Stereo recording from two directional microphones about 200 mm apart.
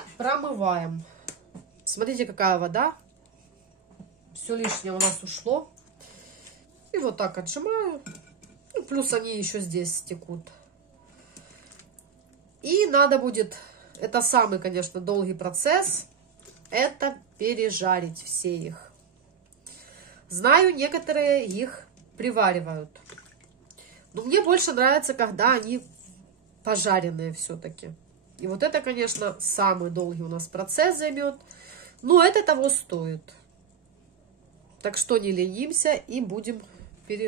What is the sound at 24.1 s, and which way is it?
Speech, 45° right (ahead or behind).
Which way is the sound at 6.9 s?
45° right (ahead or behind).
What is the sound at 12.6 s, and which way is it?
A woman's voice, 45° right (ahead or behind).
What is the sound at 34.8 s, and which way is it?
Speech, 50° right (ahead or behind).